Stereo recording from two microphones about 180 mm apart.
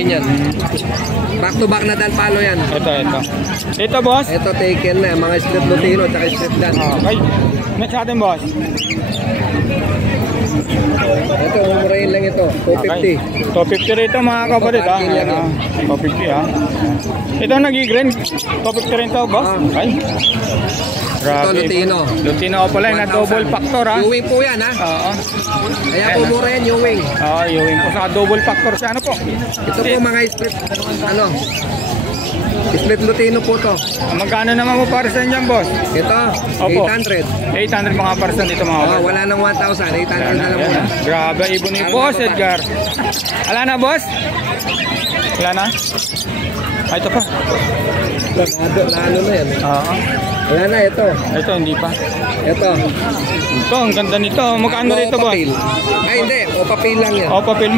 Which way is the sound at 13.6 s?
5° left (ahead or behind).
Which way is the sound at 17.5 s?
5° left (ahead or behind).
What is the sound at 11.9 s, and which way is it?
Speech, 65° left (ahead or behind).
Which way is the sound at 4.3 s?
60° left (ahead or behind).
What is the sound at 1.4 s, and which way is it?
Speech, 60° left (ahead or behind).